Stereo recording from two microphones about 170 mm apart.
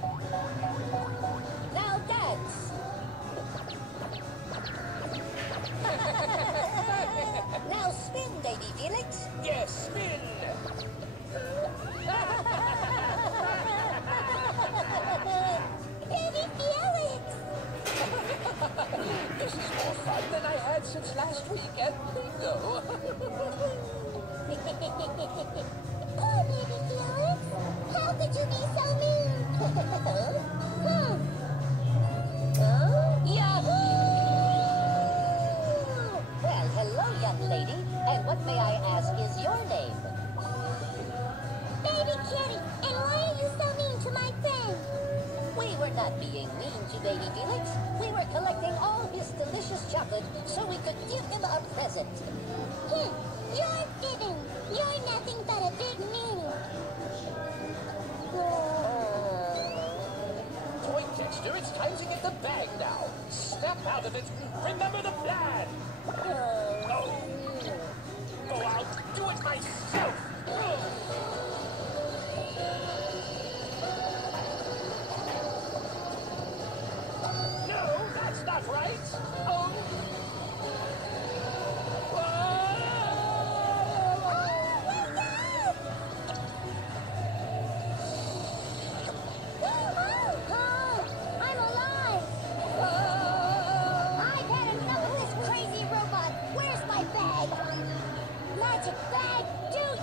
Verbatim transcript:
Now dance! Now spin, Davy Felix! Yes, spin! Davy Felix! This is more fun than I had since last week at bingo. Oh, Davy Felix! How could you be so mean? hmm. Huh? Yahoo! Well, hello, young lady. And what, may I ask, is your name? Baby Kitty. And why are you so mean to my friend? We were not being mean to Baby Felix. We were collecting all his delicious chocolate so we could give him a present. Hmm. You're fibbing. You're nothing but a big meanie. Toy Trickster, it's time to get the bag now. Snap out of it and remember the plan. Oh. Oh, I'll do it myself. No, that's not right. Oh. Magic bag, do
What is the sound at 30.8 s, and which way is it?
Music, 30° left (ahead or behind).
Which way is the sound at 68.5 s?
25° left (ahead or behind).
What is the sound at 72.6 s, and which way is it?
Music, 25° left (ahead or behind).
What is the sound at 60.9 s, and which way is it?
Speech, 30° left (ahead or behind).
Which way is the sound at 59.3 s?
30° left (ahead or behind).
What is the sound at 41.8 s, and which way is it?
Music, 30° left (ahead or behind).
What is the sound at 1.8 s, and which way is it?
Music, 30° left (ahead or behind).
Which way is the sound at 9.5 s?
30° left (ahead or behind).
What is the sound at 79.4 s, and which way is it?
Vehicle, 25° left (ahead or behind).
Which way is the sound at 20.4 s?
30° left (ahead or behind).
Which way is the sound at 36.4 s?
30° left (ahead or behind).